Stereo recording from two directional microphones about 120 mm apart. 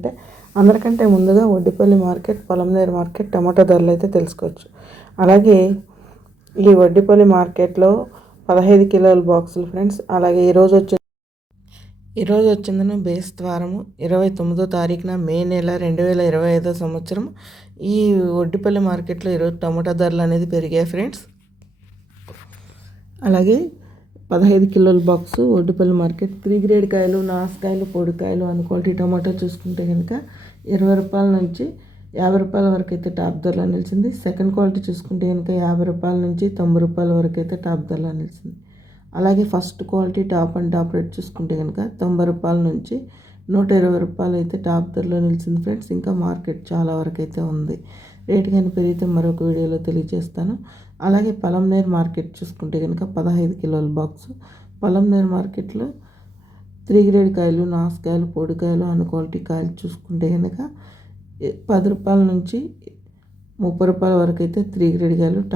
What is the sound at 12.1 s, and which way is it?
A woman's voice, 10° right (ahead or behind).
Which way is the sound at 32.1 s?
20° right (ahead or behind).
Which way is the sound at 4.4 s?
75° right (ahead or behind).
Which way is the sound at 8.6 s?
90° right.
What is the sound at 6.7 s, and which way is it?
Speech, 40° right (ahead or behind).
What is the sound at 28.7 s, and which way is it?
Speech, 30° right (ahead or behind).